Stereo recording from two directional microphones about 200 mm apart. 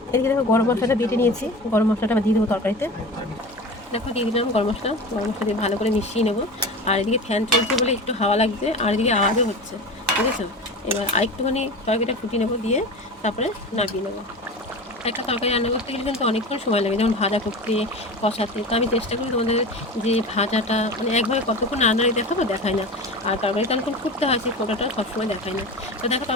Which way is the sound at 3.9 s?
30° left (ahead or behind).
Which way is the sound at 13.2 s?
35° left (ahead or behind).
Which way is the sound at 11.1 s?
35° left (ahead or behind).